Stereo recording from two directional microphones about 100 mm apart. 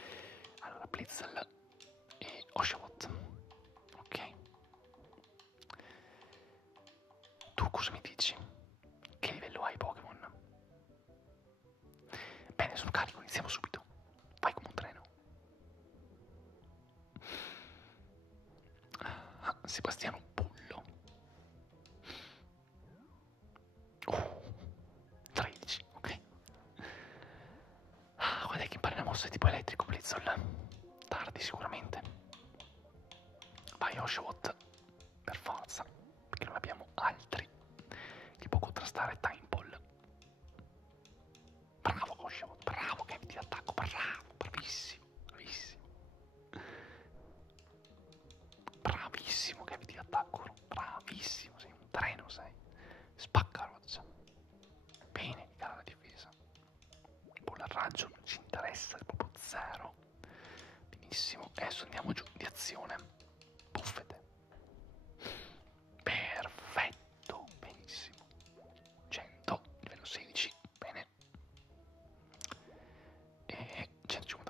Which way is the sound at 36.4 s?
20° right (ahead or behind).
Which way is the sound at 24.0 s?
10° right (ahead or behind).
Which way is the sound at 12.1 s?
10° left (ahead or behind).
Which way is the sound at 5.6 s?
5° left (ahead or behind).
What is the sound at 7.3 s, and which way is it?
Whispering, 5° left (ahead or behind).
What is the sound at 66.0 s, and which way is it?
Whispering, 5° right (ahead or behind).